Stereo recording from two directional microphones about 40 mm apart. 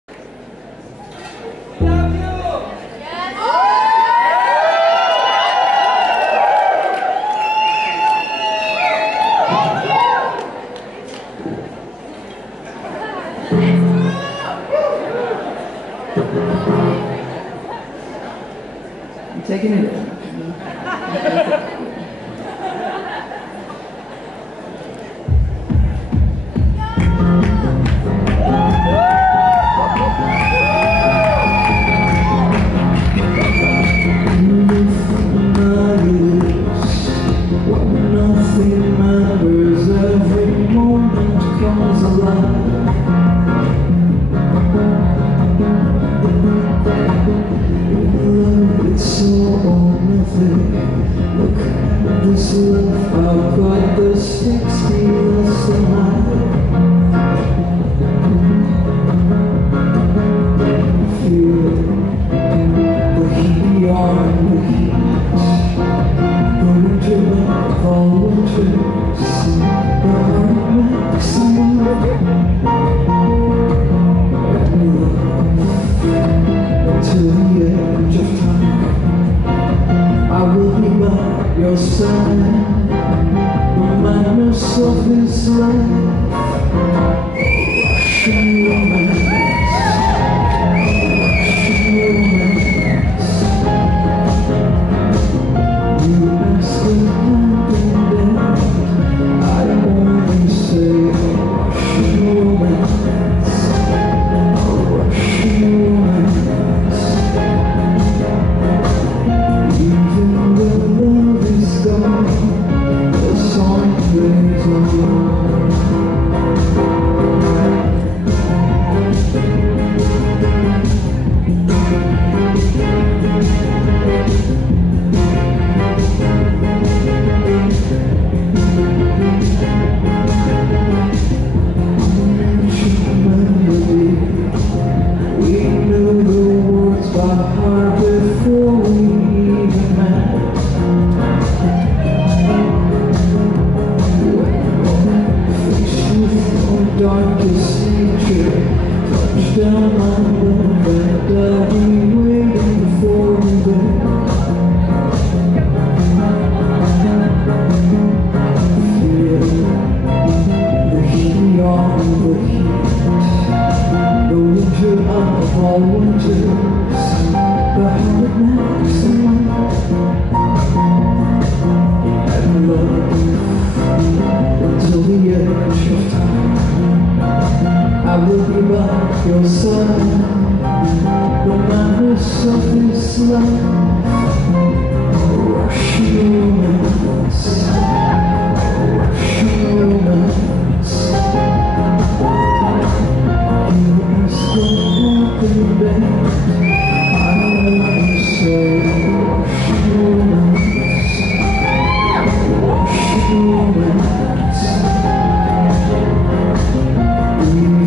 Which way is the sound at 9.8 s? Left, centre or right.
Centre.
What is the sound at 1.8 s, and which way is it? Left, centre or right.
Music, right.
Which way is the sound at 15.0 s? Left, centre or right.
Right.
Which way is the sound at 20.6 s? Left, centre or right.
Right.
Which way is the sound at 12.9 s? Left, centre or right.
Right.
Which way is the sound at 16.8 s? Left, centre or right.
Centre.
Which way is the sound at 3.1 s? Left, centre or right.
Right.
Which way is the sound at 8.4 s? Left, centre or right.
Centre.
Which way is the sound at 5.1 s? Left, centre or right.
Centre.